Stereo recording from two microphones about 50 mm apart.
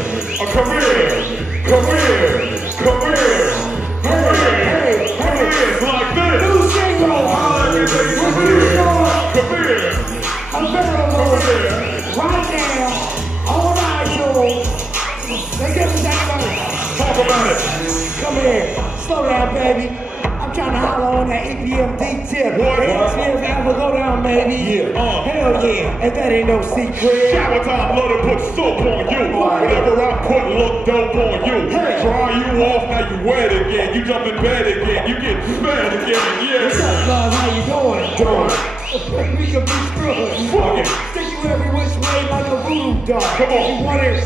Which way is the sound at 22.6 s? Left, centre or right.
Centre.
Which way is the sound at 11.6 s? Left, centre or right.
Centre.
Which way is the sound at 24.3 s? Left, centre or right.
Right.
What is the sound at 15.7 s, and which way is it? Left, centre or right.
Music, centre.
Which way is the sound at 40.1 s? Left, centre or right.
Centre.